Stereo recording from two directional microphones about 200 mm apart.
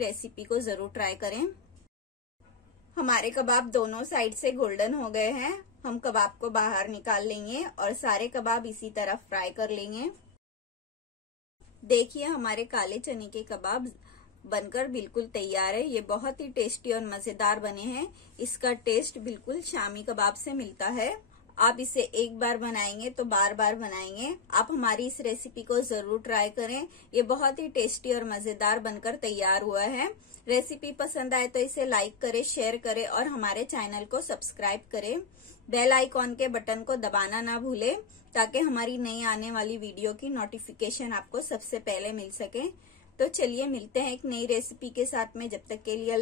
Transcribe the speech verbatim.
Recipe को जरूर try करें। हमारे कबाब दोनों साइड से गोल्डन हो गए हैं। हम कबाब को बाहर निकाल लेंगे और सारे कबाब इसी तरह फ्राई कर लेंगे। देखिए हमारे काले चने के कबाब बनकर बिल्कुल तैयार है। ये बहुत ही टेस्टी और मजेदार बने हैं। इसका टेस्ट बिल्कुल शामी कबाब से मिलता है। आप इसे एक बार बनाएंगे तो बार बार बनाएंगे। आप हमारी इस रेसिपी को जरूर ट्राई करें। ये बहुत ही टेस्टी और मजेदार बनकर तैयार हुआ है। रेसिपी पसंद आए तो इसे लाइक करें, शेयर करें और हमारे चैनल को सब्सक्राइब करें। बेल आइकॉन के बटन को दबाना ना भूलें ताकि हमारी नई आने वाली वीडियो की नोटिफिकेशन आपको सबसे पहले मिल सके। तो चलिए मिलते हैं एक नई रेसिपी के साथ में। जब तक के लिए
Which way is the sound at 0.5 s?
50° left (ahead or behind).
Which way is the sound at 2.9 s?
40° left (ahead or behind).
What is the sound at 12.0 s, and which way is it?
A woman's voice, 55° left (ahead or behind).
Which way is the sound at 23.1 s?
40° left (ahead or behind).